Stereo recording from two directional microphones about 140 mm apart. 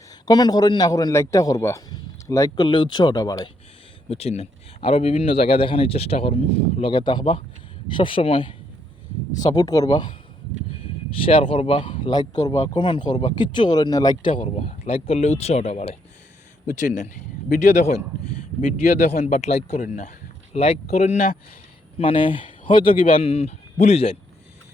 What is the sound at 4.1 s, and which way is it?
A man's voice, 50° left (ahead or behind).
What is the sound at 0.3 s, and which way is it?
A man's voice, 30° left (ahead or behind).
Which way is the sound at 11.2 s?
40° left (ahead or behind).